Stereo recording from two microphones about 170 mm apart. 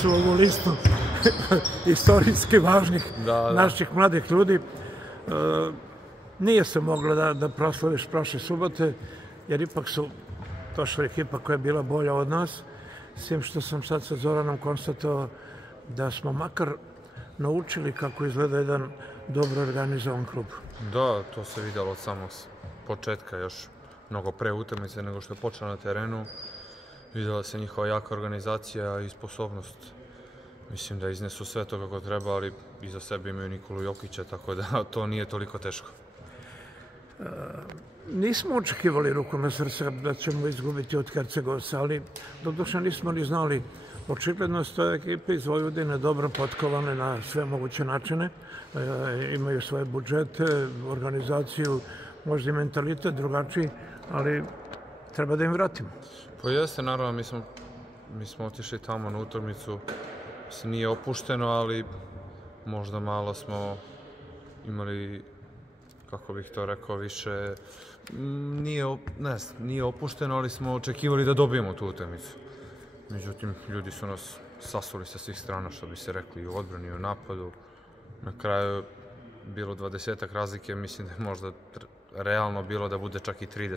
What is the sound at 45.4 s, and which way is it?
Speech, 15° right (ahead or behind).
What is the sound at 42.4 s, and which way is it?
Speech, 10° right (ahead or behind).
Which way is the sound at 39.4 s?
30° right (ahead or behind).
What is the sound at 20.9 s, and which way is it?
Speech, centre (ahead or behind).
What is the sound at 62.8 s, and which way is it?
Speech, centre (ahead or behind).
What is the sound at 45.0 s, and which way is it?
A man's voice, 30° right (ahead or behind).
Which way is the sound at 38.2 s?
20° right (ahead or behind).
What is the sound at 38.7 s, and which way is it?
A man's voice, 10° right (ahead or behind).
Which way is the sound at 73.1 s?
10° right (ahead or behind).